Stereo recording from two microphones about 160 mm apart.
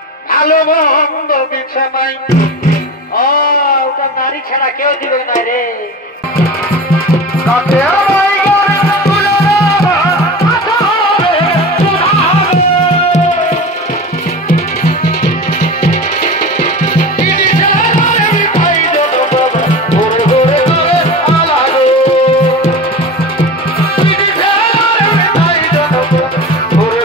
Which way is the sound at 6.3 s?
70° left (ahead or behind).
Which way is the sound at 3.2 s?
65° left (ahead or behind).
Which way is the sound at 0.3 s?
65° left (ahead or behind).